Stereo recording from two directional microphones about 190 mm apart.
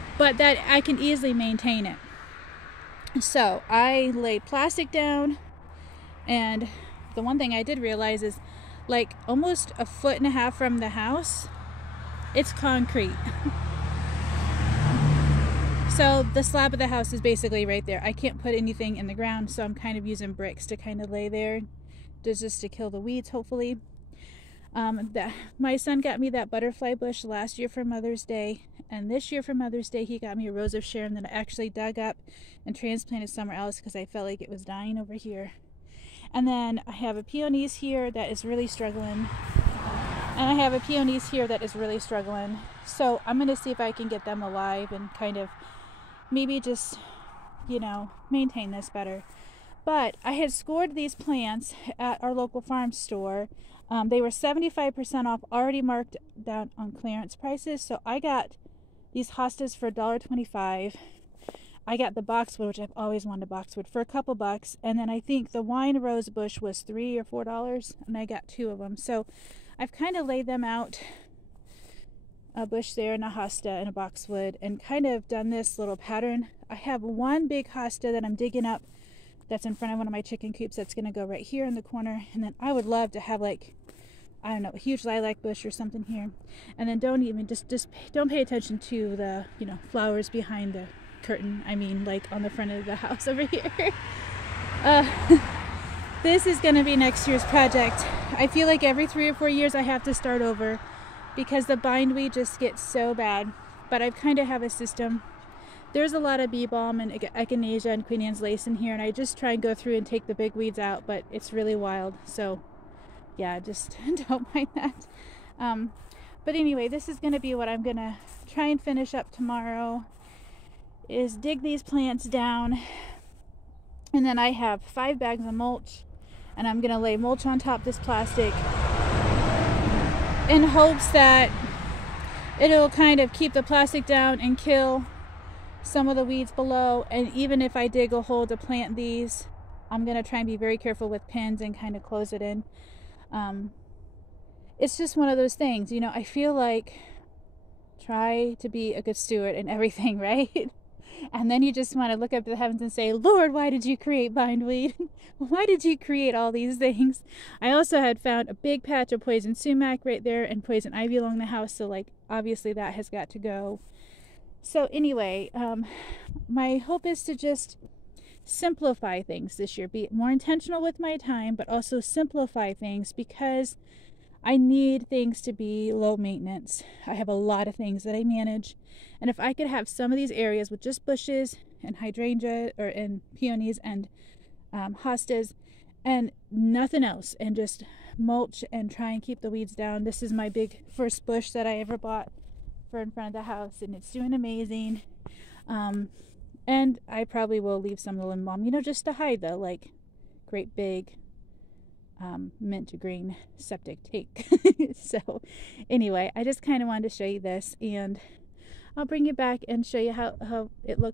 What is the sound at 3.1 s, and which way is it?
Speech, 20° left (ahead or behind).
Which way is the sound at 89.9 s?
20° left (ahead or behind).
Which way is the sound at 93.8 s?
20° left (ahead or behind).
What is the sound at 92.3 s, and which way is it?
Speech, 45° left (ahead or behind).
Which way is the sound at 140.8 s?
10° left (ahead or behind).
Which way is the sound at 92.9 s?
15° left (ahead or behind).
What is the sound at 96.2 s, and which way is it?
Speech, 25° left (ahead or behind).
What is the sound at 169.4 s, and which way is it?
Speech, 20° left (ahead or behind).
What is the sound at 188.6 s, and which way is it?
Speech, 15° left (ahead or behind).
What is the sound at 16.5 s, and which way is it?
Speech, 20° left (ahead or behind).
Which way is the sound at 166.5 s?
20° left (ahead or behind).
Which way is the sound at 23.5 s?
15° left (ahead or behind).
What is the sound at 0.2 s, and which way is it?
Speech, 30° left (ahead or behind).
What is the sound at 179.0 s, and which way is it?
A woman's voice, 15° left (ahead or behind).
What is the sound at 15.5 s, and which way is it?
Vehicle, 25° left (ahead or behind).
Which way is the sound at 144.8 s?
15° left (ahead or behind).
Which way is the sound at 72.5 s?
10° left (ahead or behind).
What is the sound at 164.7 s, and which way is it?
A woman's voice, 5° left (ahead or behind).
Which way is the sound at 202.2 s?
10° left (ahead or behind).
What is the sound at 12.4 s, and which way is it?
Speech, 15° left (ahead or behind).